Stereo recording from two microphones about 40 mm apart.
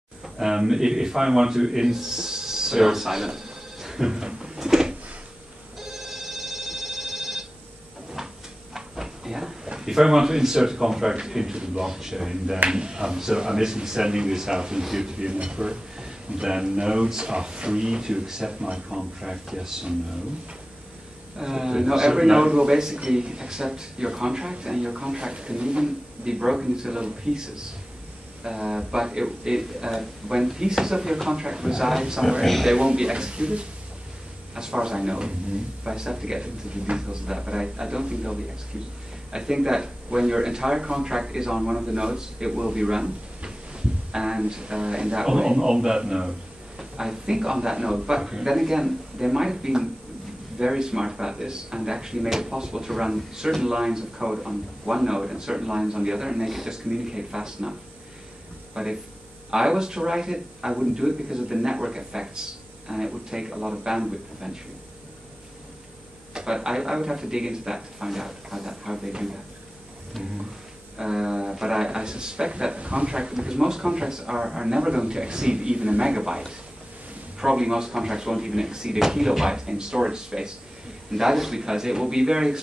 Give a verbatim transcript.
Um, if, if I want to insert... silent. Yeah. If I want to insert a contract into the blockchain, then um, so I'm basically sending this out to the peer-to-peer network. Then nodes are free to accept my contract, yes or no? Uh, no, every node will basically accept your contract, and your contract can even be broken into little pieces. Uh, but it, it, uh, when pieces of your contract reside somewhere, they won't be executed, as far as I know. Mm-hmm. But I still have to get into the details of that, but I, I don't think they'll be executed. I think that when your entire contract is on one of the nodes, it will be run. And uh, in that on, way... On, on that node? I think on that node, but okay. Then again, they might have been very smart about this and actually made it possible to run certain lines of code on one node and certain lines on the other and make it just communicate fast enough. But if I was to write it, I wouldn't do it because of the network effects, and it would take a lot of bandwidth eventually. But I, I would have to dig into that to find out how, that, how they do that. Mm-hmm. Uh, but I, I suspect that a contract, because most contracts are, are never going to exceed even a megabyte. Probably most contracts won't even exceed a kilobyte in storage space. And that is because it will be very expensive.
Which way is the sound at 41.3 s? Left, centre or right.
Centre.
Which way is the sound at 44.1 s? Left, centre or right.
Centre.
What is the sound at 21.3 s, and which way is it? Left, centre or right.
A man's voice, centre.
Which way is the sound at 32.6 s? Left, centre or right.
Centre.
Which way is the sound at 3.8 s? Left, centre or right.
Centre.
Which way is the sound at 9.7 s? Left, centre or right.
Centre.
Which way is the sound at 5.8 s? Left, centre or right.
Centre.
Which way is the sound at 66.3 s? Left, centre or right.
Centre.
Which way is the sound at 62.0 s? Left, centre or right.
Centre.